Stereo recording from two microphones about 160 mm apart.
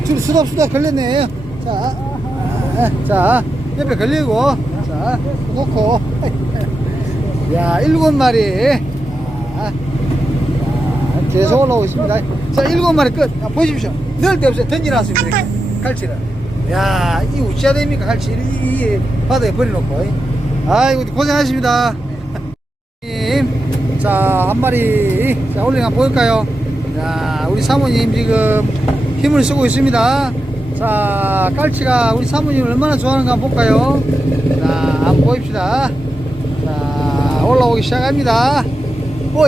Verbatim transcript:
지금 수답수답 걸렸네. 자, 자, 옆에 걸리고, 자, 놓고. 야, 일곱 마리. 자, 계속 올라오고 있습니다. 자, 일곱 마리 끝. 자, 보십시오. 넣을 데 없어요. 던지놨습니다. 이렇게. 갈치를. 야, 이 우찌야 됩니까? 갈치. 이, 이 바닥에 버려놓고. 아이고, 고생하십니다. 자, 한 마리. 자, 올리나 보일까요? 자, 우리 사모님 지금 힘을 쓰고 있습니다. 자, 깔치가 우리 사모님을 얼마나 좋아하는가 한번 볼까요? 자, 한번 보입시다. 자, 올라오기 시작합니다.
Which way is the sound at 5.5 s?
30° right (ahead or behind).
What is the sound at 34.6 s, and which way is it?
Vehicle, 5° right (ahead or behind).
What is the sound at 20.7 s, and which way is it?
Speech, 5° right (ahead or behind).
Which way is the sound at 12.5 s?
Centre (ahead or behind).